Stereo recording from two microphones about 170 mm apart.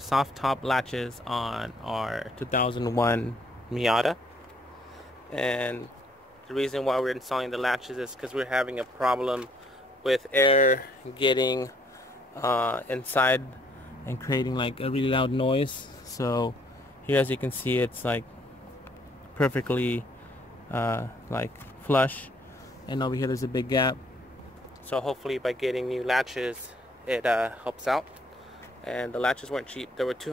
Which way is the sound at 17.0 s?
10° left (ahead or behind).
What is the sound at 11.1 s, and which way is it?
Speech, 25° left (ahead or behind).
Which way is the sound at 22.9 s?
25° left (ahead or behind).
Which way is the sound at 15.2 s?
30° left (ahead or behind).